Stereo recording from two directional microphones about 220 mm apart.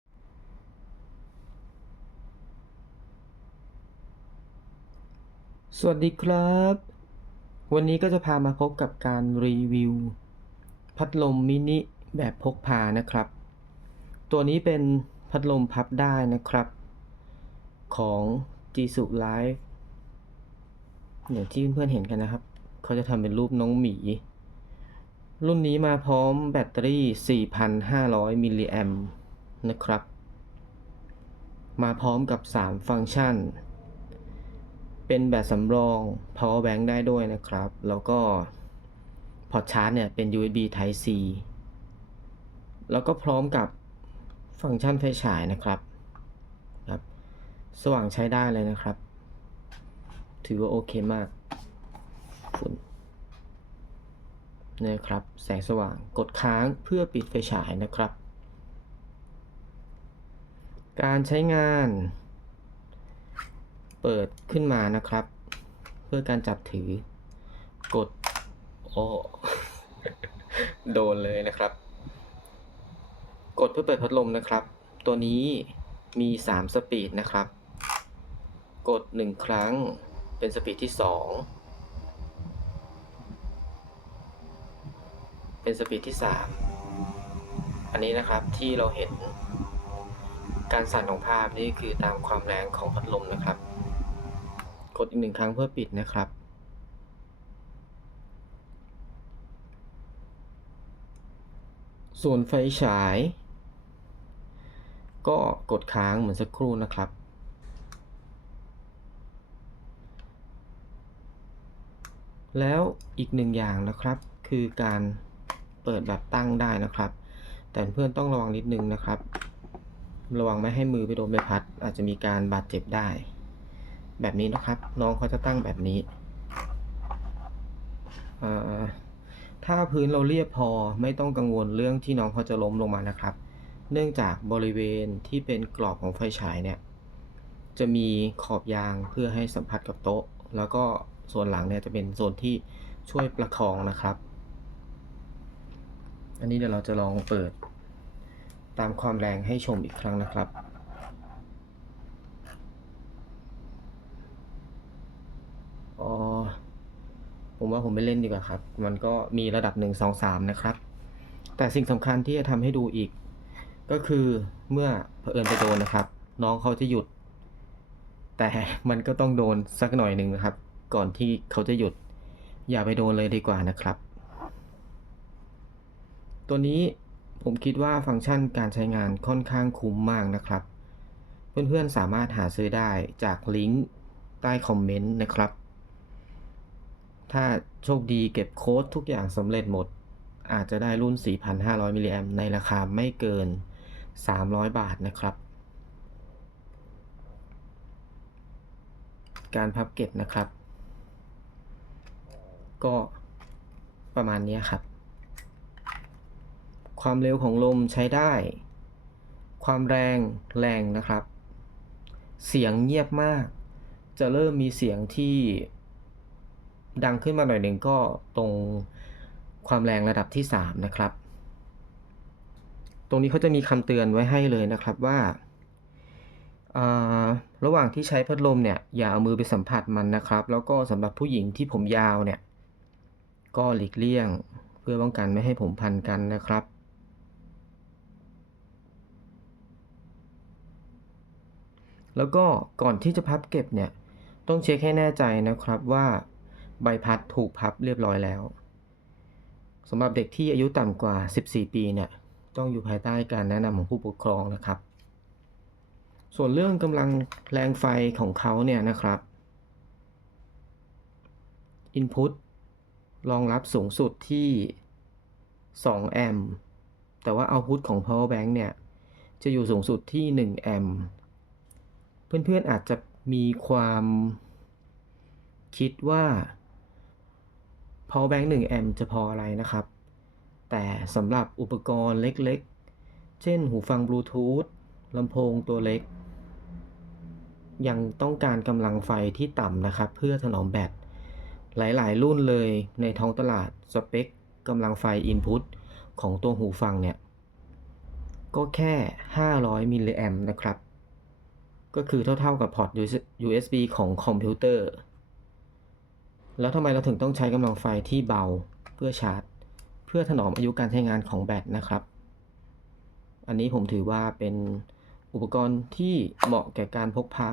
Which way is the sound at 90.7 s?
30° right (ahead or behind).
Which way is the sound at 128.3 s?
35° right (ahead or behind).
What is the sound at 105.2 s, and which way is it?
Speech, 30° right (ahead or behind).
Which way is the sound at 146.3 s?
40° right (ahead or behind).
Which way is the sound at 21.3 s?
30° right (ahead or behind).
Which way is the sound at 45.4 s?
30° right (ahead or behind).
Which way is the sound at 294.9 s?
35° right (ahead or behind).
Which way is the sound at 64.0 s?
30° right (ahead or behind).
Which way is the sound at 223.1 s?
45° right (ahead or behind).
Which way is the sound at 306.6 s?
30° right (ahead or behind).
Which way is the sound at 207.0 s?
35° right (ahead or behind).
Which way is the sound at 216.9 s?
35° right (ahead or behind).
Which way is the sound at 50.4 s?
30° right (ahead or behind).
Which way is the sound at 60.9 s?
35° right (ahead or behind).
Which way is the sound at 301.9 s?
35° right (ahead or behind).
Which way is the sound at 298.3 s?
35° right (ahead or behind).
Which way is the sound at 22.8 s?
35° right (ahead or behind).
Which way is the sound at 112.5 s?
30° right (ahead or behind).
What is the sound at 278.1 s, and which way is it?
Speech, 40° right (ahead or behind).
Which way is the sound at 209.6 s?
35° right (ahead or behind).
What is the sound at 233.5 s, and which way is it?
Speech, 40° right (ahead or behind).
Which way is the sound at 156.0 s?
30° right (ahead or behind).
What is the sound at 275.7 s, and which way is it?
Speech, 35° right (ahead or behind).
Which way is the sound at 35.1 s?
30° right (ahead or behind).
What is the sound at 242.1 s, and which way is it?
Speech, 40° right (ahead or behind).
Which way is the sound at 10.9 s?
30° right (ahead or behind).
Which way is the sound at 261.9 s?
35° right (ahead or behind).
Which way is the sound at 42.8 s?
30° right (ahead or behind).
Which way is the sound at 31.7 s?
30° right (ahead or behind).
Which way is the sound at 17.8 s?
30° right (ahead or behind).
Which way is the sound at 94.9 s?
30° right (ahead or behind).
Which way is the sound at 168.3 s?
35° right (ahead or behind).